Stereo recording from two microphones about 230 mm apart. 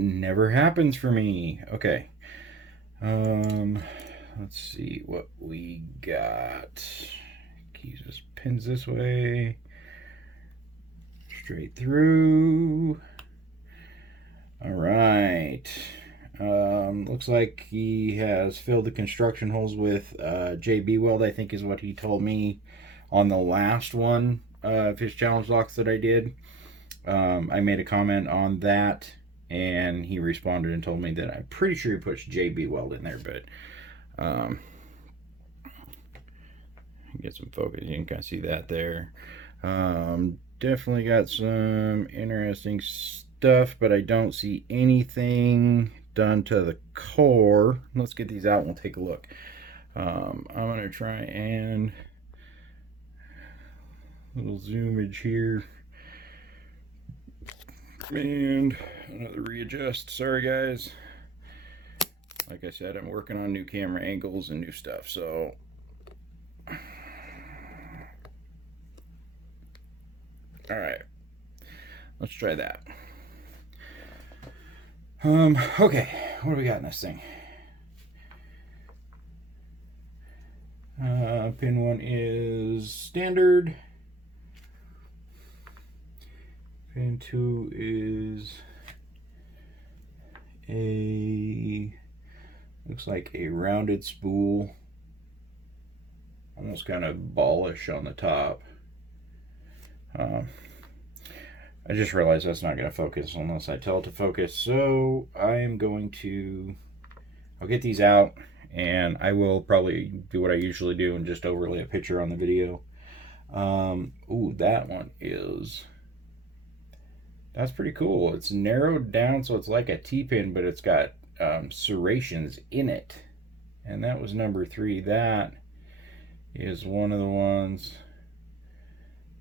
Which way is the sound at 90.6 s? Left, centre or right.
Right.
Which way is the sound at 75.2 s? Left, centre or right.
Right.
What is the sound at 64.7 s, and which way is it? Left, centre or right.
Speech, right.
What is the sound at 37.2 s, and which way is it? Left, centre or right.
Speech, right.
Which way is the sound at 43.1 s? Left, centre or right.
Right.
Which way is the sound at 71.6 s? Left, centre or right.
Right.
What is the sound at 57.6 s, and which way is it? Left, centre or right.
Speech, right.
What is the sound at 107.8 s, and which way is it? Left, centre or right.
Speech, right.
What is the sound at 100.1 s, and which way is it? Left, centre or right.
Speech, right.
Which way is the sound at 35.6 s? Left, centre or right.
Right.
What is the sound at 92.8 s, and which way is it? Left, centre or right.
Speech, right.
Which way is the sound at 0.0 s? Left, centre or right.
Right.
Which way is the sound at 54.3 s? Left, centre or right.
Right.